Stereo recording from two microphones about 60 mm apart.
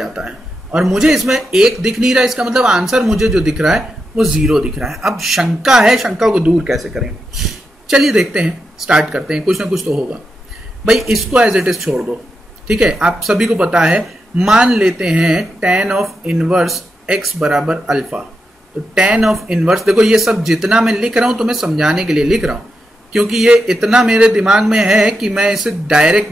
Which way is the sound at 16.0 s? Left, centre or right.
Centre.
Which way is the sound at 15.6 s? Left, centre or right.
Centre.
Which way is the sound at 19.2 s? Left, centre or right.
Centre.